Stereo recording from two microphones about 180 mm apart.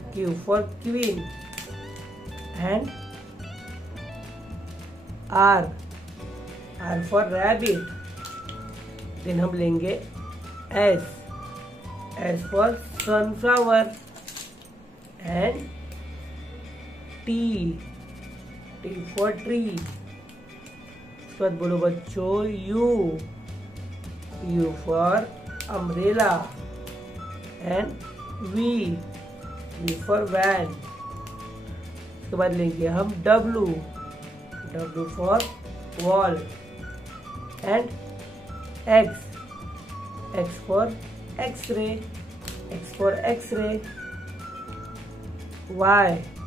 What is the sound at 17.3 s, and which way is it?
Speech, 5° left (ahead or behind).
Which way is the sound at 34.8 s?
Centre (ahead or behind).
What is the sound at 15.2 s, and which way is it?
Speech, 10° right (ahead or behind).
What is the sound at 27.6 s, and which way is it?
Speech, 5° right (ahead or behind).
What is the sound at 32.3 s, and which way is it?
Speech, 5° right (ahead or behind).